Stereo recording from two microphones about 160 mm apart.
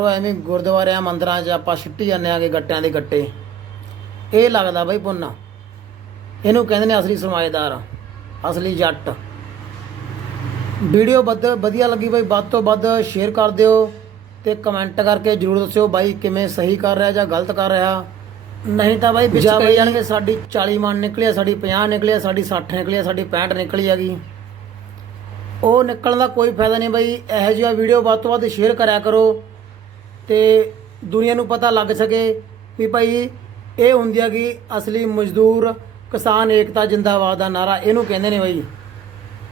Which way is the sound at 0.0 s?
25° right (ahead or behind).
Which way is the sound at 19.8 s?
20° right (ahead or behind).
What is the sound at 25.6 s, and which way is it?
Speech, 25° right (ahead or behind).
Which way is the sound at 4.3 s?
20° right (ahead or behind).